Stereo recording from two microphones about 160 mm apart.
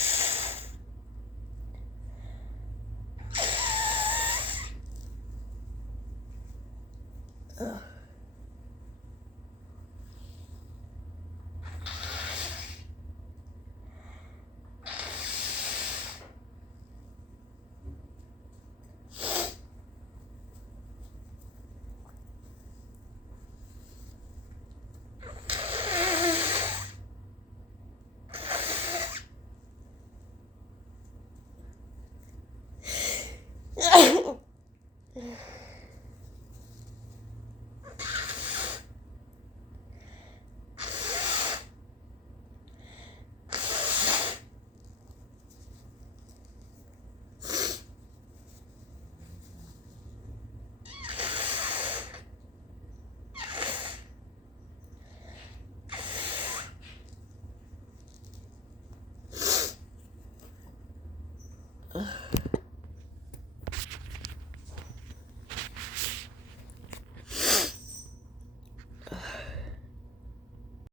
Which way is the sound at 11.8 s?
5° right (ahead or behind).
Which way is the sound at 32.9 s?
25° right (ahead or behind).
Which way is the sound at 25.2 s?
30° right (ahead or behind).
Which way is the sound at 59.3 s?
20° right (ahead or behind).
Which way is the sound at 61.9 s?
35° right (ahead or behind).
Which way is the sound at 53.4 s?
30° right (ahead or behind).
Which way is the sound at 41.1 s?
30° right (ahead or behind).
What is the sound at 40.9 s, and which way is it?
Spray, 10° right (ahead or behind).